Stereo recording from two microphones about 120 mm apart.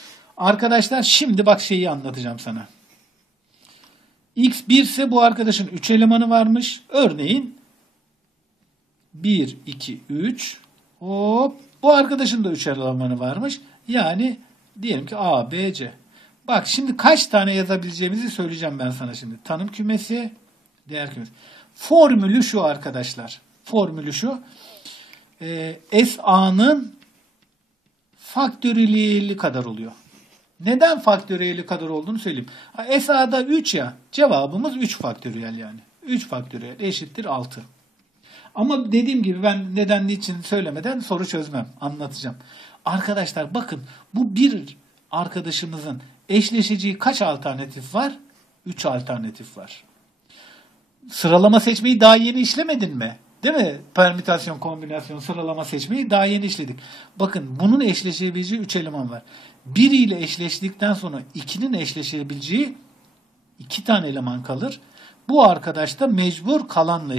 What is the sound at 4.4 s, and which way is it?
Speech, 45° right (ahead or behind).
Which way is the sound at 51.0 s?
40° right (ahead or behind).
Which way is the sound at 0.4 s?
35° right (ahead or behind).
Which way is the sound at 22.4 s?
35° right (ahead or behind).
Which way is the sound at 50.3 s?
45° right (ahead or behind).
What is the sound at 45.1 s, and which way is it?
Speech, 45° right (ahead or behind).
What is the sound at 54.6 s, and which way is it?
A man's voice, 60° right (ahead or behind).